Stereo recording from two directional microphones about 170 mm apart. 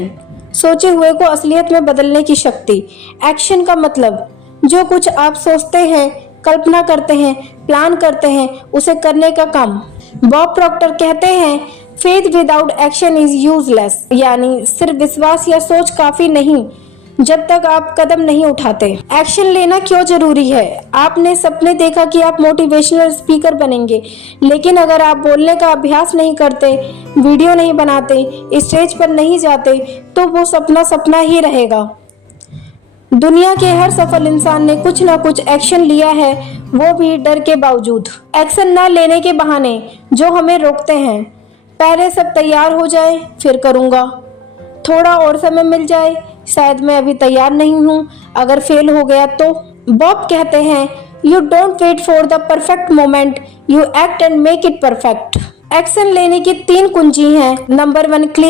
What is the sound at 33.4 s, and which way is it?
A woman's voice, 40° left (ahead or behind).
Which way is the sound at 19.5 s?
40° left (ahead or behind).